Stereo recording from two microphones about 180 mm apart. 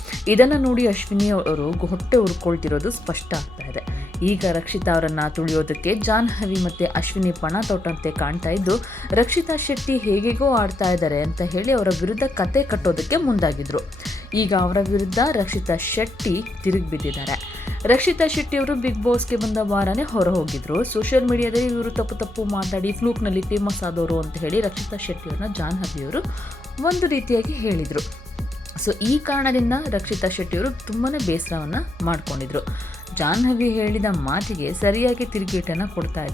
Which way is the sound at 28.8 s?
15° left (ahead or behind).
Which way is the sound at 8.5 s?
Centre (ahead or behind).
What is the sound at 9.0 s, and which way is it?
A woman's voice, 15° left (ahead or behind).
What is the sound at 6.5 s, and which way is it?
Speech, centre (ahead or behind).